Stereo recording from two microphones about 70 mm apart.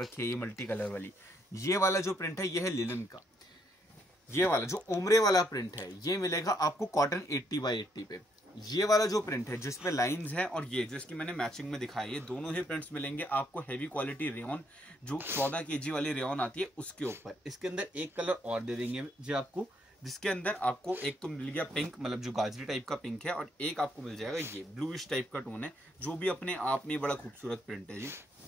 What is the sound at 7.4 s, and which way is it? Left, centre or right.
Speech, left.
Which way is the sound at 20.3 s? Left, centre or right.
Left.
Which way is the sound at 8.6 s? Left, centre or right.
Left.